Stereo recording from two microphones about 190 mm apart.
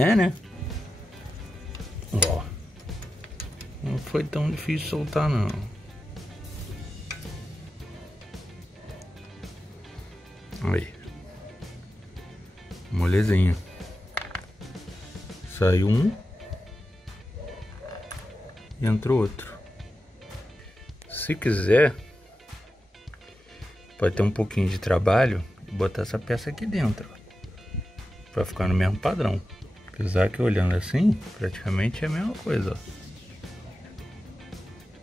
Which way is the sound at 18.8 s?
15° left (ahead or behind).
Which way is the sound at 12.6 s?
5° left (ahead or behind).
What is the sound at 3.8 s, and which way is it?
Speech, centre (ahead or behind).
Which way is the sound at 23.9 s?
5° left (ahead or behind).